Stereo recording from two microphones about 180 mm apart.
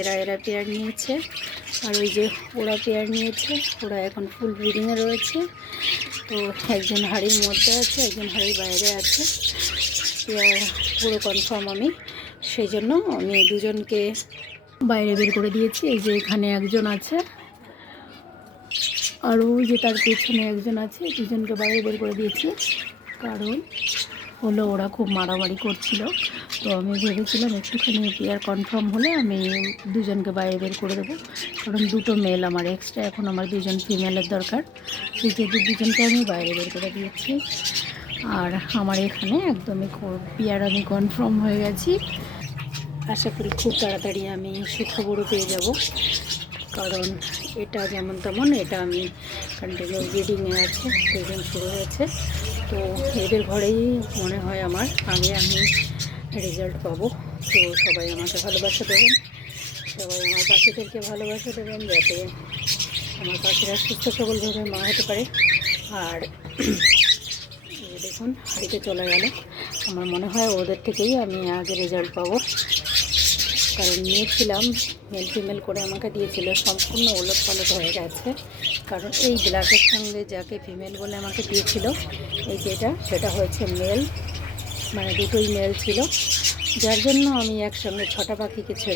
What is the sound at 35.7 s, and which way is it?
Speech, centre (ahead or behind).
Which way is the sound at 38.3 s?
5° left (ahead or behind).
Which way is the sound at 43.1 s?
15° right (ahead or behind).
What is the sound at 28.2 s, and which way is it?
Speech, 5° left (ahead or behind).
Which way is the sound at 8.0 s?
20° left (ahead or behind).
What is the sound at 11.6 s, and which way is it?
Speech, 10° left (ahead or behind).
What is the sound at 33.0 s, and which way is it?
Speech, centre (ahead or behind).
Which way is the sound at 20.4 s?
15° left (ahead or behind).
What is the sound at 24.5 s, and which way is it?
Speech, 10° left (ahead or behind).